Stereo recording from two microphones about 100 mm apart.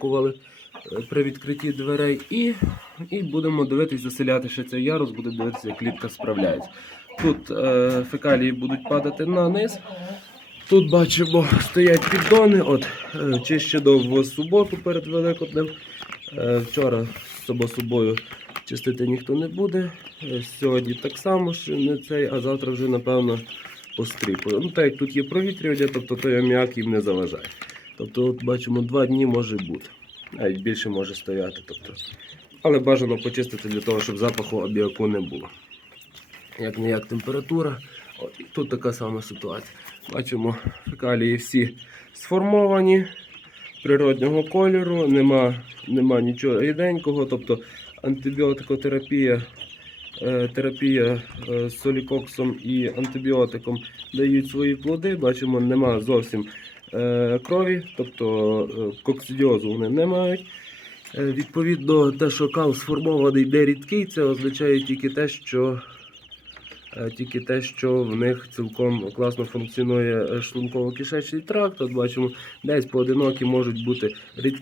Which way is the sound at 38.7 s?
5° left (ahead or behind).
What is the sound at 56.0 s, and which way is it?
Speech, 20° left (ahead or behind).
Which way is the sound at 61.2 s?
15° left (ahead or behind).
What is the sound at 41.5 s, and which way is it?
Speech, 35° left (ahead or behind).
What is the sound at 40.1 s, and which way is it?
Speech, 30° left (ahead or behind).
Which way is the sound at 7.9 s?
25° left (ahead or behind).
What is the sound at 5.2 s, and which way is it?
Speech, 35° left (ahead or behind).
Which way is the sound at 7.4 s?
15° left (ahead or behind).